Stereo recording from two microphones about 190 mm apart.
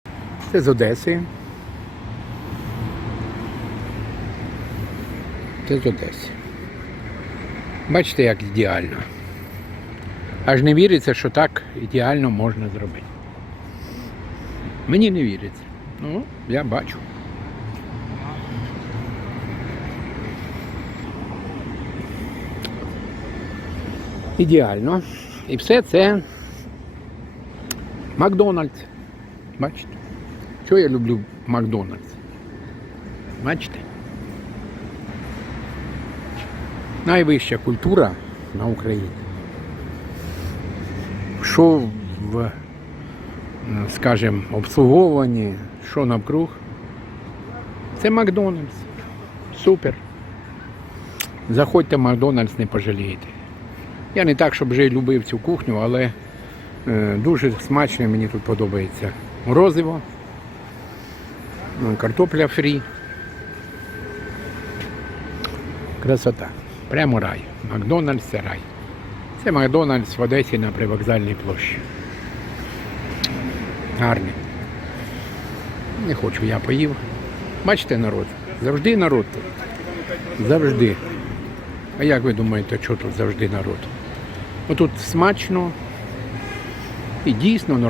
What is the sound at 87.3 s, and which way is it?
Speech, centre (ahead or behind).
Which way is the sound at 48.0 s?
5° left (ahead or behind).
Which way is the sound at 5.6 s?
25° right (ahead or behind).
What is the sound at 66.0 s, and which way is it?
Speech, 20° right (ahead or behind).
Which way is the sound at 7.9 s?
5° right (ahead or behind).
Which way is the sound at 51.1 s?
10° right (ahead or behind).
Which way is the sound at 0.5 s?
15° right (ahead or behind).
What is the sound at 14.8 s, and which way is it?
Speech, 5° left (ahead or behind).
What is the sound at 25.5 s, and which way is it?
Speech, 5° right (ahead or behind).